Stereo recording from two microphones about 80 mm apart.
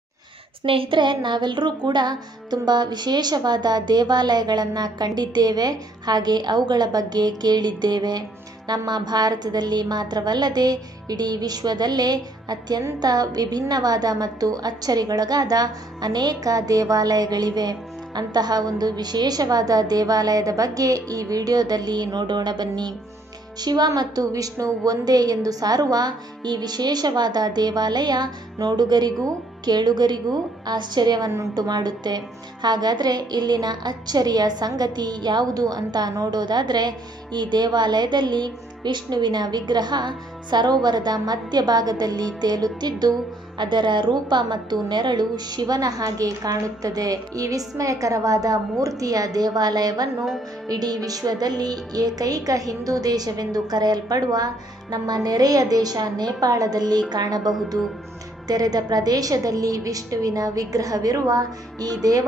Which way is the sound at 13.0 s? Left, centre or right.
Right.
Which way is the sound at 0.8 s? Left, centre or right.
Right.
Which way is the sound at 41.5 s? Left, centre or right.
Right.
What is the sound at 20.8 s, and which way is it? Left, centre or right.
A woman's voice, right.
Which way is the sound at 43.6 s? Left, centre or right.
Right.